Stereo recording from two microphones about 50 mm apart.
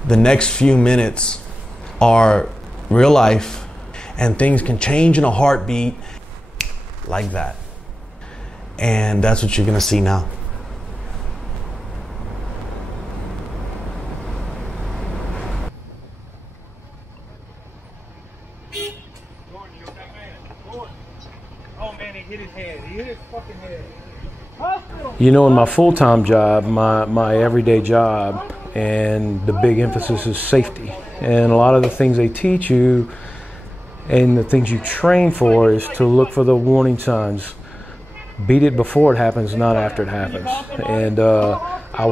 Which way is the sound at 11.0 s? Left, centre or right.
Centre.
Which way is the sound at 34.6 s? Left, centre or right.
Left.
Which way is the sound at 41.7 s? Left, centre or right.
Left.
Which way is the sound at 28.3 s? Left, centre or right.
Left.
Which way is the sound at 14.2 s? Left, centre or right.
Centre.